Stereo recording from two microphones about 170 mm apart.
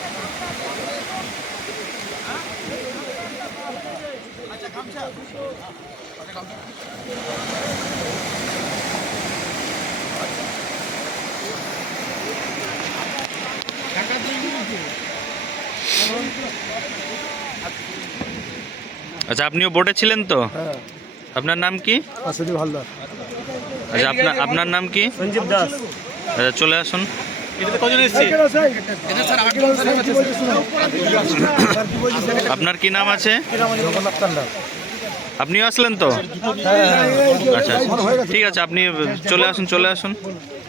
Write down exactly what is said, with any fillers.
আচ্ছা গামছা আচ্ছা গামছা টাকা দিয়ে আচ্ছা আপনিও বোটে ছিলেন তো? হ্যাঁ। আপনার নাম কি? আসিফ হালদার। আচ্ছা আপনার আপনার নাম কি? সঞ্জীব দাস। আচ্ছা চলে আসুন। এটাতে কজন এসেছে? এটা স্যার আট জন স্যার আছে। আপনার কি নাম আছে? জগন্নাথ কান্ডা। আপনিও আসলেন তো? হ্যাঁ। আচ্ছা ঠিক আছে আপনি চলে আসুন চলে আসুন।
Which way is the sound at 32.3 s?
5° left (ahead or behind).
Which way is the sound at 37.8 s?
15° right (ahead or behind).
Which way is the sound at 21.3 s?
5° left (ahead or behind).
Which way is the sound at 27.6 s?
35° left (ahead or behind).